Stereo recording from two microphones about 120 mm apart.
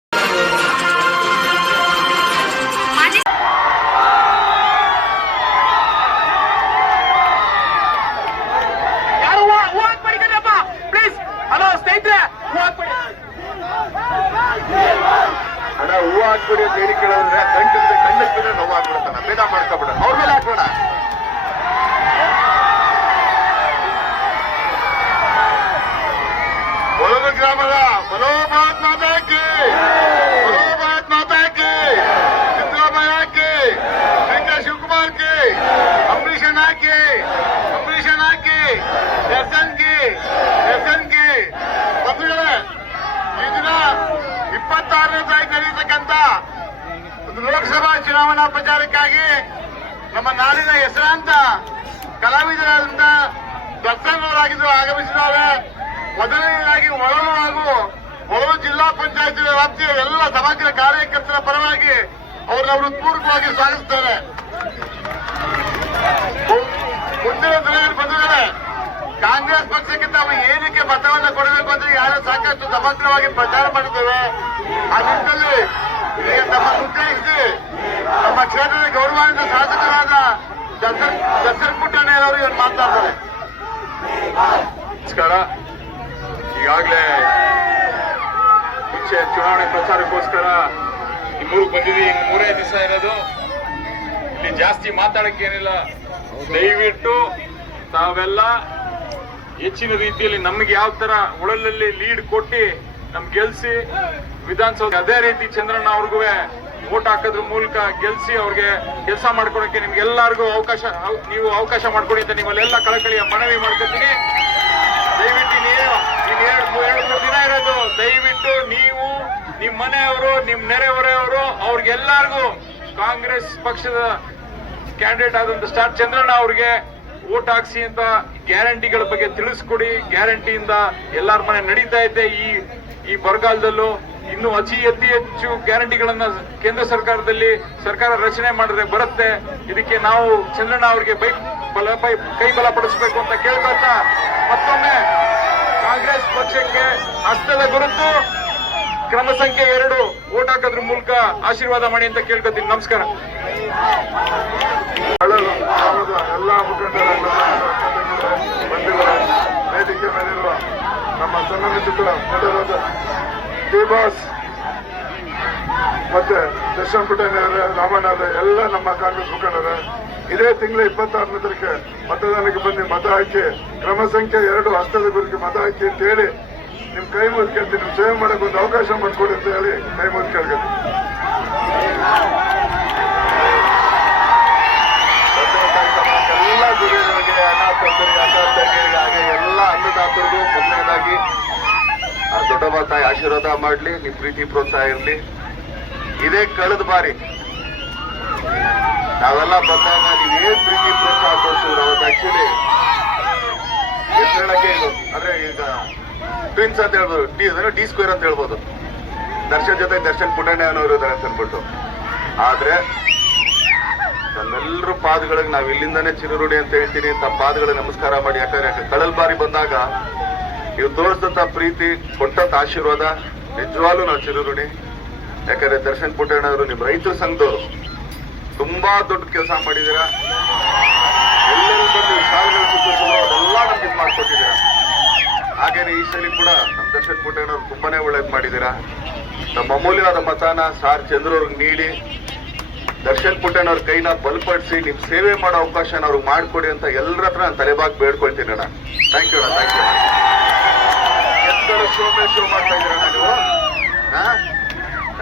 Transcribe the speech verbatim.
ಅಣ್ಣ ಹೂ ಹಾಕ್ಬಿಡಿ ಅಂತ ಹೇಳಿ ಕೇಳಿದ್ರೆ ಗಂಟಿದ್ರೆ ಕಣ್ಣಕ್ಕೆ ಬಿದ್ರೆ ನೋವು ಆಗ್ಬಿಡುತ್ತಣ್ಣ. ಭೇದ ಮಾಡ್ಕೊಬಿಡ, ಅವ್ರ ಮೇಲೆ ಹಾಕೋಣ. ಒಳಗು ಗ್ರಾಮದ ಬಲೋ ಭಾರತ್ ಮಾತಾ ಕಿ, ಬಲೋ ಭಾರತ್ ಮಾತಾ ಕಿ, ಸಿದ್ದರಾಮಯ್ಯ ಕಿ, ಡಿ ಕೆ ಶಿವಕುಮಾರ್ ಕಿ, ಅಂಬರೀಷ್ ಅಣ್ಣ ಕಿ, ಅಂಬರೀಷ್ ಅಣ್ಣ ಕಿ, ದರ್ಶನ್ ಕಿ, ದರ್ಶನ್ ಕಿ. ಬಂಧುಗಳೇ, ಈ ದಿನ ಇಪ್ಪತ್ತಾರನೇ ತಾರೀಕು ನಡೆಯತಕ್ಕಂಥ ಒಂದು ಲೋಕಸಭಾ ಚುನಾವಣಾ ಪ್ರಚಾರಕ್ಕಾಗಿ ನಮ್ಮ ನಾಡಿನ ಹೆಸರಾಂತ ಕಲಾವಿದರಾದಂತ ದರ್ಶನ್ ಅವರಾಗಿದ್ದು ಆಗಮಿಸಿದ್ದಾರೆ. ಮೊದಲನೇದಾಗಿ ಒಳಲು ಹಾಗೂ ಒಳಲು ಜಿಲ್ಲಾ ಪಂಚಾಯತ್ ವ್ಯಾಪ್ತಿಯ ಎಲ್ಲ ಸಮಗ್ರ ಕಾರ್ಯಕರ್ತರ ಪರವಾಗಿ ಅವರನ್ನ ಹೃತ್ಪೂರ್ವಕವಾಗಿ ಸ್ವಾಗತಿಸುತ್ತಾರೆ. ಮುಂದಿನ ದಿನಗಳಲ್ಲಿ ಬಂದಿದ್ದಾರೆ. ಕಾಂಗ್ರೆಸ್ ಪಕ್ಷಕ್ಕೆ ತಾವು ಏನಕ್ಕೆ ಮತವನ್ನು ಕೊಡಬೇಕು ಅಂದ್ರೆ ಯಾರು ಸಾಕಷ್ಟು ಸಮಗ್ರವಾಗಿ ಪ್ರಚಾರ ಮಾಡಿದ್ದೇವೆ. ಆ ನಿಟ್ಟಿನಲ್ಲಿ ಈಗ ತಮ್ಮ ಉದ್ದೇಶಿಸಿ ನಮ್ಮ ಕ್ಷೇತ್ರದ ಗೌರವಾನ್ವಿತ ಶಾಸಕರಾದ ದರ್ಶನ್ ದರ್ಶನ್ ಪುಟ್ಟಣ್ಣಯ್ಯನವರು ಇವತ್ತು ಮಾತನಾಡ್ತಾರೆ. ನಮಸ್ಕಾರ. ಈಗಾಗಲೇ ಮುಂಚೆ ಚುನಾವಣೆ ಪ್ರಚಾರಕ್ಕೋಸ್ಕರ ಈ ಮೂರಿಗೆ ಬಂದಿದ್ದೀವಿ. ಇನ್ನು ಮೂರೇ ದಿವಸ ಇರೋದು. ಇಲ್ಲಿ ಜಾಸ್ತಿ ಮಾತಾಡಕ್ಕೇನಿಲ್ಲ. ದಯವಿಟ್ಟು ತಾವೆಲ್ಲ ಹೆಚ್ಚಿನ ರೀತಿಯಲ್ಲಿ ನಮ್ಗೆ ಯಾವ ತರ ಒಳಲಲ್ಲಿ ಲೀಡ್ ಕೊಟ್ಟು ನಮ್ ಗೆಲ್ಸಿ ವಿಧಾನಸೌಧ ಅದೇ ರೀತಿ ಚಂದ್ರಣ್ಣ ಅವ್ರಿಗೂ ವೋಟ್ ಹಾಕೋದ್ರ ಮೂಲಕ ಗೆಲ್ಸಿ ಅವ್ರಿಗೆ ಕೆಲಸ ಮಾಡ್ಕೊಳಕ್ಕೆ ನಿಮ್ಗೆಲ್ಲರಿಗೂ ಅವಕಾಶ ನೀವು ಅವಕಾಶ ಮಾಡ್ಕೊಡಿ ಅಂತ ನಿಮ್ಮಲ್ಲೆಲ್ಲ ಕಳಕಳಿಯ ಮನವಿ ಮಾಡ್ಕೊತೀನಿ. ದಯವಿಟ್ಟು ನೀವು ಈಗ ಎರಡು ಎರಡು ಮೂರು ದಿನ ಇರೋದು. ದಯವಿಟ್ಟು ನೀವು ನಿಮ್ ಮನೆಯವರು ನಿಮ್ ನೆರೆಹೊರೆಯವರು ಅವ್ರಿಗೆಲ್ಲರಿಗೂ ಕಾಂಗ್ರೆಸ್ ಪಕ್ಷದ ಕ್ಯಾಂಡಿಡೇಟ್ ಆದಂತ ಸ್ಟಾರ್ ಚಂದ್ರಣ್ಣ ಅವ್ರಿಗೆ ವೋಟ್ ಹಾಕ್ಸಿ ಅಂತ ಗ್ಯಾರಂಟಿಗಳ ಬಗ್ಗೆ ತಿಳಿಸ್ಕೊಡಿ. ಗ್ಯಾರಂಟಿಯಿಂದ ಎಲ್ಲಾರ ಮನೆ ನಡೀತಾ ಇದೆ. ಈ ಈ ಬರಗಾಲದಲ್ಲೂ ಇನ್ನು ಅತಿ ಅತಿ ಹೆಚ್ಚು ಗ್ಯಾರಂಟಿಗಳನ್ನ ಕೇಂದ್ರ ಸರ್ಕಾರದಲ್ಲಿ ಸರ್ಕಾರ ರಚನೆ ಮಾಡಿದ್ರೆ ಬರುತ್ತೆ. ಇದಕ್ಕೆ ನಾವು ಚಂದ್ರಣ್ಣ ಅವ್ರಿಗೆ ಬೈ ಬಲ ಕೈ ಬಲ ಪಡಿಸಬೇಕು ಅಂತ ಕೇಳ್ಕೊಳ್ತಾ ಮತ್ತೊಮ್ಮೆ ಕಾಂಗ್ರೆಸ್ ಪಕ್ಷಕ್ಕೆ ಹಸ್ತದ ಗುರುತು ಕ್ರಮ ಸಂಖ್ಯೆ ಎರಡು ವೋಟ್ ಹಾಕೋದ್ರ ಮೂಲಕ ಆಶೀರ್ವಾದ ಮಾಡಿ ಅಂತ ಕೇಳ್ಕೊತೀನಿ. ನಮಸ್ಕಾರ. ಎಲ್ಲ ಮುಖಂಡರನ್ನ ವೇದಿಕೆ ಮೇಲಿರುವ ನಮ್ಮ ಸನ್ಮಾನಿತ ನಟರಾದ ಡಿ ಬಾಸ್ ಮತ್ತೆ ದರ್ಶನ್ ಪುಟ್ಟಣ್ಣವರೇ, ರಾಮಣ್ಣವರೇ, ಎಲ್ಲ ನಮ್ಮ ಕಾಂಗ್ರೆಸ್ ಮುಖಂಡರೇ, ಇದೇ ತಿಂಗಳ ಇಪ್ಪತ್ತಾರನೇ ತಾರೀಕು ಮತದಾನಕ್ಕೆ ಬಂದು ಮತ ಹಾಕಿ ಕ್ರಮ ಸಂಖ್ಯೆ ಎರಡು ಹಸ್ತದ ಗುರುತಿಗೆ ಮತ ಹಾಕಿ ಅಂತ ಹೇಳಿ ನಿಮ್ ಕೈ ಮುಗಿದು ಕೇಳ್ತೀನಿ. ನಿಮ್ ಸೇವೆ ಮಾಡಕ್ಕೆ ಒಂದು ಅವಕಾಶ ಮಾಡಿಕೊಡಿ ಅಂತ ಹೇಳಿ ಕೈ ಮುಗಿದು ಕೇಳ್ತೀನಿ. ಎಲ್ಲ ಗುರುಗಳಿಗೆ, ಅನಾಥರಿಗೆ, ಅನಾಥರಿಗೆ ಹಾಗೆ ಎಲ್ಲ ಅನ್ನದಾತರಿಗೂ ಮೊದಲನೇದಾಗಿ ಆ ದೊಡ್ಡಮ್ಮ ತಾಯಿ ಆಶೀರ್ವಾದ ಮಾಡಲಿ, ನಿಮ್ ಪ್ರೀತಿ ಪ್ರೋತ್ಸಾಹ ಇರಲಿ. ಇದೇ ಕಳೆದ ಬಾರಿ ನಾವೆಲ್ಲ ಬಂದಾಗ ನೀವೇನ್ ಪ್ರೀತಿ ಪ್ರೋತ್ಸಾಹ ತೋರಿಸಿದ್ರು ಅವತ್ತು ಆಕ್ಚುಲಿ ಹೇಳಕ್ಕೆ ಇದು ಅಂದ್ರೆ ಈಗ ಟ್ವಿನ್ಸ್ ಅಂತ ಹೇಳ್ಬೋದು, ಡಿ ಡಿ ಸ್ಕ್ವೇರ್ ಅಂತ ಹೇಳ್ಬೋದು. ದರ್ಶನ್ ಜೊತೆ ದರ್ಶನ್ ಪುಟ್ಟಣ್ಣಯ್ಯನವರು ಇದ್ದಾರೆ ಅಂತ ಅನ್ಬಿಟ್ಟು. ಆದ್ರೆ ನಮ್ಮೆಲ್ಲರೂ ಪಾದಗಳಿಗೆ ನಾವ್ ಇಲ್ಲಿಂದಾನೇ ಚಿರುರುಡಿ ಅಂತ ಹೇಳ್ತೀನಿ. ತಮ್ಮ ಪಾದಗಳಿಗೆ ನಮಸ್ಕಾರ ಮಾಡಿ. ಯಾಕಂದ್ರೆ ಯಾಕೆ ಕಳೆದ ಬಾರಿ ಬಂದಾಗ ನೀವು ತೋರಿಸಿದಂತ ಪ್ರೀತಿ, ಕೊಟ್ಟಂತ ಆಶೀರ್ವಾದ ನಿಜವಾಗ್ಲೂ ನಾವು ಚಿರುರುಡಿ. ಯಾಕಂದ್ರೆ ದರ್ಶನ್ ಪುಟ್ಟಣ್ಣವರು ನಿಮ್ ರೈತರ ಸಂಘದವರು ತುಂಬಾ ದೊಡ್ಡ ಕೆಲಸ ಮಾಡಿದೀರಾ. ಎಲ್ಲರೂ ಬಂದು ಸಾಲುಗಳ ಸುತ್ತಿಸಲು ಅದೆಲ್ಲ ನಮ್ಗೆ ಇದು ಮಾಡ್ಕೊಟ್ಟಿದ್ದೀರಾ. ಹಾಗೇನೆ ಈ ಸಲ ಕೂಡ ನಮ್ ದರ್ಶನ್ ಪುಟ್ಟಣ್ಣವ್ರು ತುಂಬಾನೇ ಒಳ್ಳೇದ್ ಮಾಡಿದೀರಾ. ನಮ್ಮ ಅಮೂಲ್ಯವಾದ ಮತನ ಸಾರ್ ಚಂದ್ರವ್ರಿಗೆ ನೀಡಿ ದರ್ಶನ್ ಪುಟ್ಟಣ್ಣವ್ರ ಕೈನ ಬಲಪಡಿಸಿ ನಿಮ್ ಸೇವೆ ಮಾಡೋ ಅವಕಾಶ ಅವ್ರಿಗೆ ಮಾಡ್ಕೊಡಿ ಅಂತ ಎಲ್ಲರ ಹತ್ರ ನಾನು ತಲೆಬಾಗಿ ಬೇಡ್ಕೊಳ್ತೀನಿ ಅಣ್ಣ. ಥ್ಯಾಂಕ್ ಯು ಅಣ್ಣ, ಥ್ಯಾಂಕ್ ಯು. ಎತ್ತಲು ಶೋ ಮೇ ಶೋ ಮಾಡ್ತಾ ಇದ್ದೀರಣ್ಣ ನೀವು.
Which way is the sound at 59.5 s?
10° right (ahead or behind).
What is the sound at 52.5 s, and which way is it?
A man's voice, 10° right (ahead or behind).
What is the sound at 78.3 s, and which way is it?
Speech, 15° right (ahead or behind).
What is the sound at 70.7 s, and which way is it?
Speech, 15° right (ahead or behind).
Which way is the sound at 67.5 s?
15° right (ahead or behind).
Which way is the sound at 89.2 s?
25° right (ahead or behind).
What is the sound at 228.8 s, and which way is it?
Speech, 15° right (ahead or behind).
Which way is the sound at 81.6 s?
15° right (ahead or behind).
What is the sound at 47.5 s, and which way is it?
A man's voice, 15° right (ahead or behind).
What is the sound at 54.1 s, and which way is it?
A man's voice, 15° right (ahead or behind).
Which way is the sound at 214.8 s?
15° right (ahead or behind).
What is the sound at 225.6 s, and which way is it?
A man's voice, 20° right (ahead or behind).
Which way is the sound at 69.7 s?
15° right (ahead or behind).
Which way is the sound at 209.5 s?
15° right (ahead or behind).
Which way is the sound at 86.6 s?
30° right (ahead or behind).